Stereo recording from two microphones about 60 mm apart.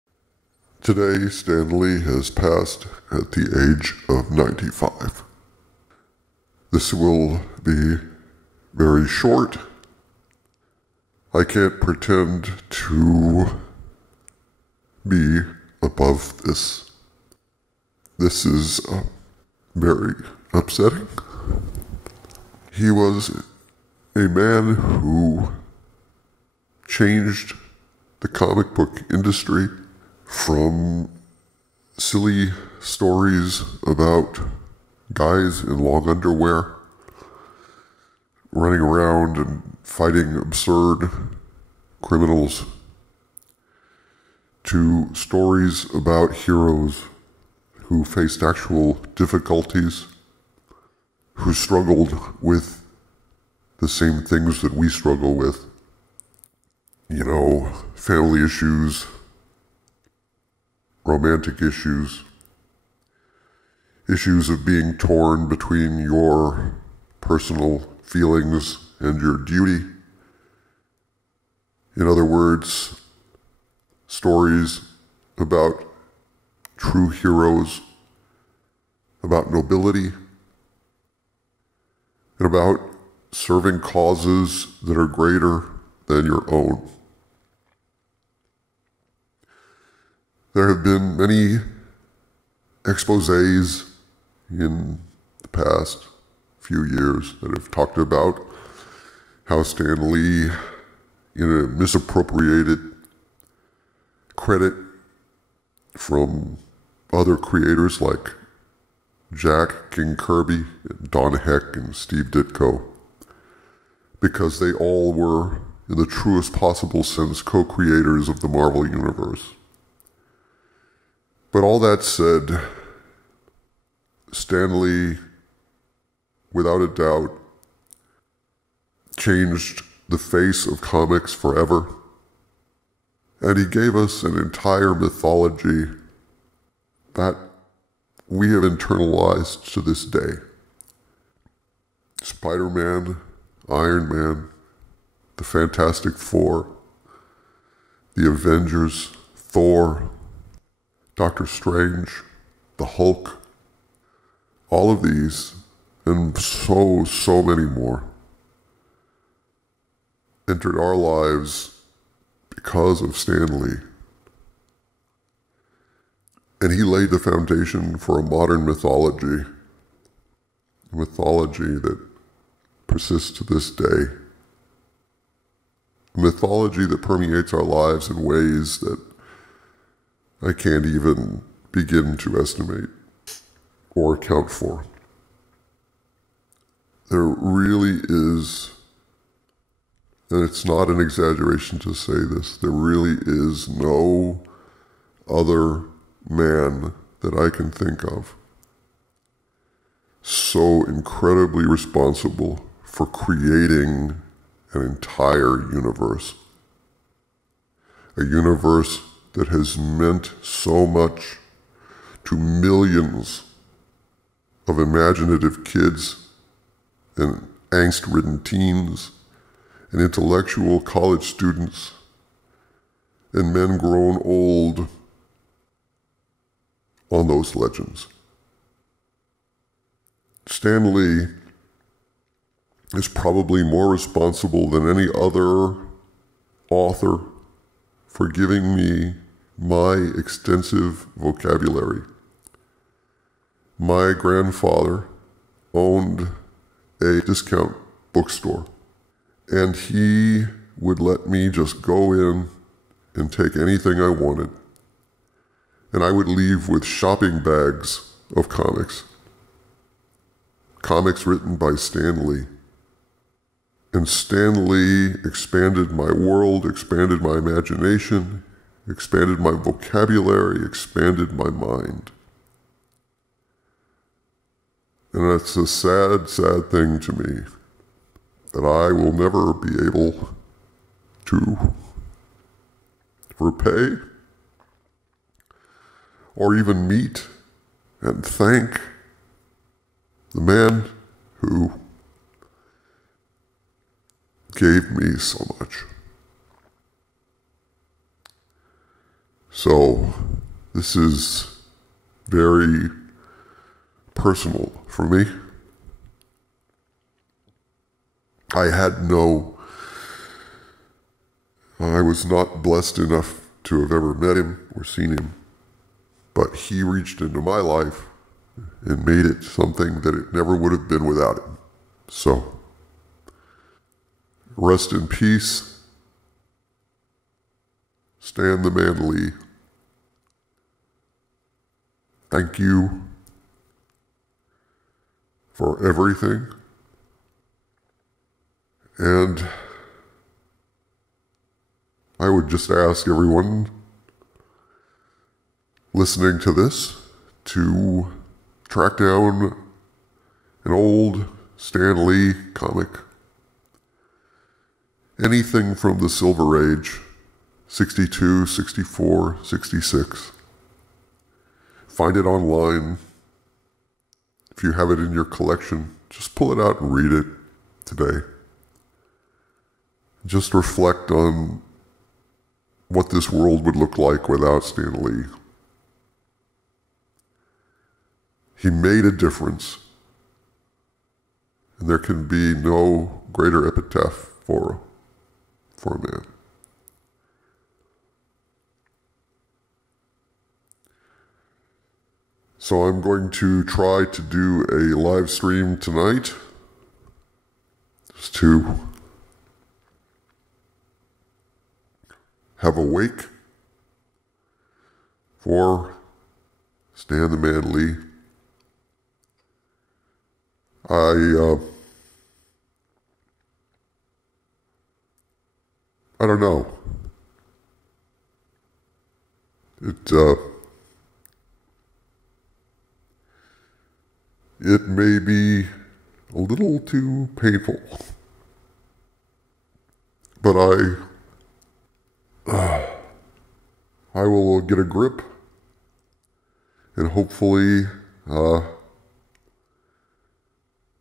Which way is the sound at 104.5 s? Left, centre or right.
Centre.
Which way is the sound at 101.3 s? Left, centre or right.
Centre.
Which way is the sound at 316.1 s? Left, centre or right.
Centre.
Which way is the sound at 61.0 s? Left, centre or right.
Centre.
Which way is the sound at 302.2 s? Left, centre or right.
Centre.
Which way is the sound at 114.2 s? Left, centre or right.
Centre.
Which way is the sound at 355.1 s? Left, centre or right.
Centre.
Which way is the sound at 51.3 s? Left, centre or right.
Centre.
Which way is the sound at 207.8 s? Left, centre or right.
Centre.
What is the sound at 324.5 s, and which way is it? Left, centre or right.
Speech, centre.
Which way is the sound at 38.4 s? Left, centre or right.
Centre.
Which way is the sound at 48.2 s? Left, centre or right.
Centre.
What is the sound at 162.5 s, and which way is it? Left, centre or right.
Speech, centre.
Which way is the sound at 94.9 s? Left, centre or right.
Centre.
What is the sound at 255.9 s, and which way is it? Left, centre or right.
Speech, centre.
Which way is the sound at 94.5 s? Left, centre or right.
Centre.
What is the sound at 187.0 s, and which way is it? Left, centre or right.
Speech, centre.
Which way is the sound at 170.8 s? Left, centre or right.
Centre.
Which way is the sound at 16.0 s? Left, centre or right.
Centre.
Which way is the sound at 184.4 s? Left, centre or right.
Centre.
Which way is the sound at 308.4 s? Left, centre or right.
Centre.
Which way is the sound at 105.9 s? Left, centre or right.
Centre.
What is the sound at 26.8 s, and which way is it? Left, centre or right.
Speech, centre.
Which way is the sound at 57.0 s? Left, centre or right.
Centre.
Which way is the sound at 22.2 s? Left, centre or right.
Centre.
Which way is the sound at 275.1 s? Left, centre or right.
Centre.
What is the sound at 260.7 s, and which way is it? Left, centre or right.
Speech, centre.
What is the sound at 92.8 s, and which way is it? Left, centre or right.
Speech, centre.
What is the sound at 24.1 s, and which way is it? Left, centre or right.
Speech, left.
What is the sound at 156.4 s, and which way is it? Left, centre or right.
Speech, centre.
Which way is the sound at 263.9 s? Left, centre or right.
Centre.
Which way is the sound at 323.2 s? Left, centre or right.
Centre.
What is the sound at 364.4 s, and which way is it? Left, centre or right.
Speech, centre.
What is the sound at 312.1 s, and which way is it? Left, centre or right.
Speech, centre.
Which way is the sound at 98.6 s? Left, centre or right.
Centre.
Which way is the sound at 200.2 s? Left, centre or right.
Centre.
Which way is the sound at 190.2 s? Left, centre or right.
Centre.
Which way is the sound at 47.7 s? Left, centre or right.
Left.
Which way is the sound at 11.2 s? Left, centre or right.
Centre.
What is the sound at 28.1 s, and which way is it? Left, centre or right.
Speech, centre.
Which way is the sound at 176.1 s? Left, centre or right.
Centre.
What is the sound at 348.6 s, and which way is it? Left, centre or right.
Speech, centre.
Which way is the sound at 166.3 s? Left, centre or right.
Centre.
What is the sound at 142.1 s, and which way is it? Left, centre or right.
Speech, centre.